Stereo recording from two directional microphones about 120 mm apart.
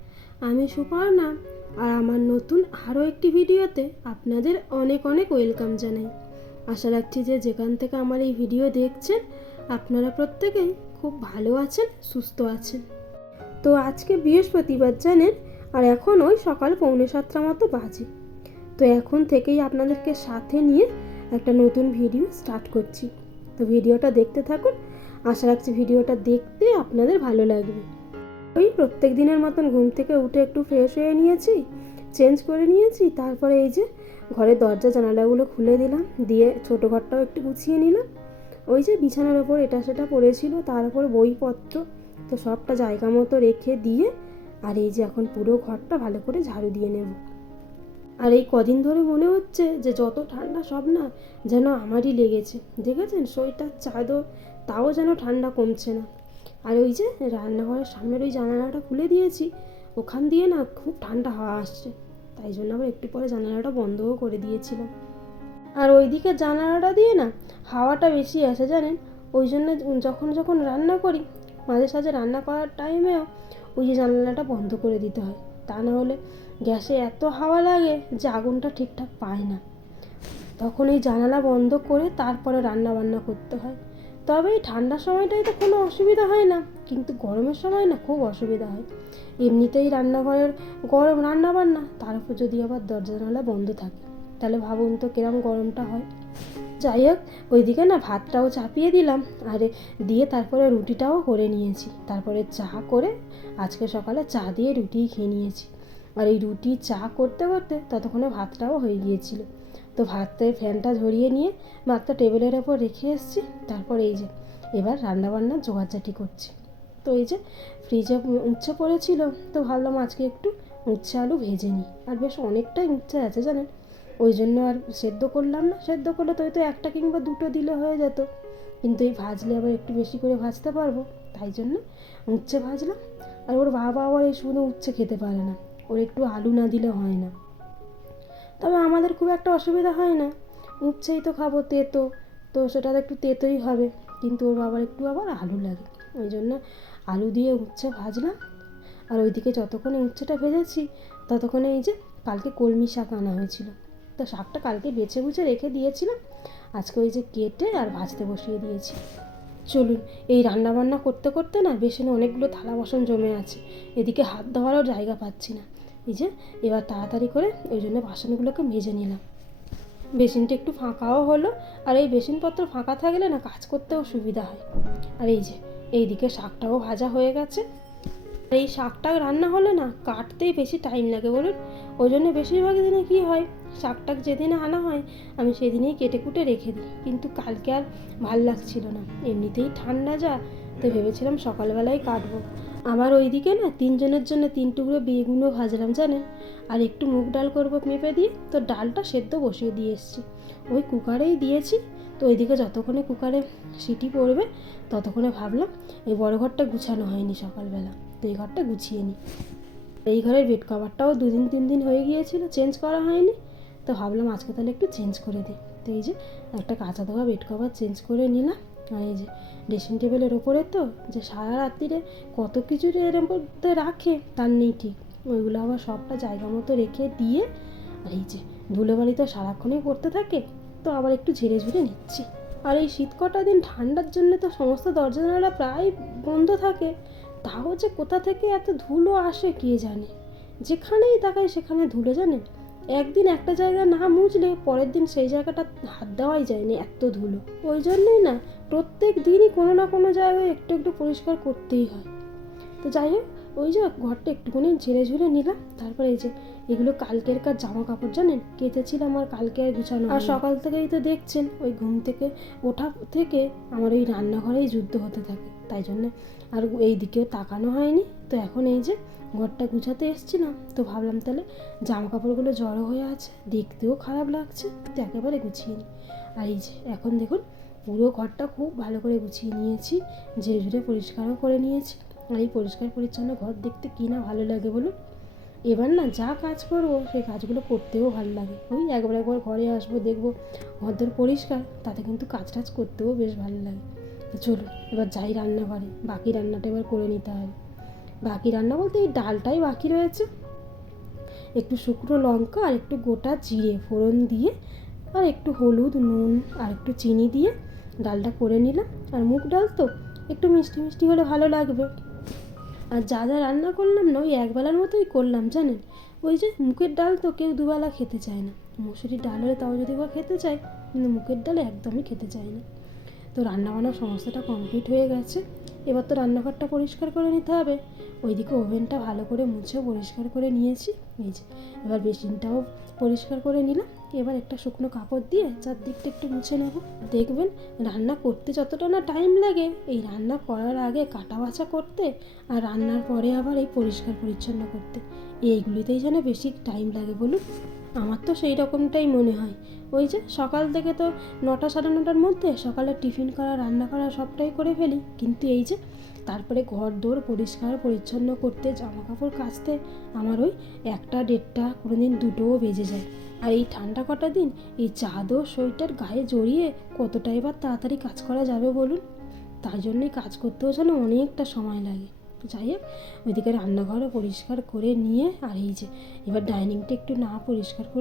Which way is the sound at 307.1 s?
35° left (ahead or behind).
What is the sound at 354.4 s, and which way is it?
Speech, 40° left (ahead or behind).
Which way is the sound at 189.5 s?
45° left (ahead or behind).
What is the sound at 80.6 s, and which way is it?
Music, 30° left (ahead or behind).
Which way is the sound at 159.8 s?
40° left (ahead or behind).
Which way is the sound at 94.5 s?
30° left (ahead or behind).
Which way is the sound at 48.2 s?
30° left (ahead or behind).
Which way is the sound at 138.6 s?
30° left (ahead or behind).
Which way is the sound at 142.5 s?
30° left (ahead or behind).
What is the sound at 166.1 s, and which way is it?
Speech, 40° left (ahead or behind).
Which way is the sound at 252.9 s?
35° left (ahead or behind).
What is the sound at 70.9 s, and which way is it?
Music, 30° left (ahead or behind).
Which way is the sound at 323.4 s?
35° left (ahead or behind).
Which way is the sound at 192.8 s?
35° left (ahead or behind).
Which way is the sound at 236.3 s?
35° left (ahead or behind).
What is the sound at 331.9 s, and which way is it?
Speech, 35° left (ahead or behind).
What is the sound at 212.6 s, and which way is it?
A woman's voice, 35° left (ahead or behind).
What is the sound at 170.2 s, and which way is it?
A woman's voice, 40° left (ahead or behind).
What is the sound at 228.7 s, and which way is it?
A woman's voice, 35° left (ahead or behind).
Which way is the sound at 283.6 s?
30° left (ahead or behind).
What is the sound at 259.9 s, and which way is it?
A woman's voice, 35° left (ahead or behind).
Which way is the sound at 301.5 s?
30° left (ahead or behind).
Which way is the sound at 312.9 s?
35° left (ahead or behind).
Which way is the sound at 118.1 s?
30° left (ahead or behind).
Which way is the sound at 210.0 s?
35° left (ahead or behind).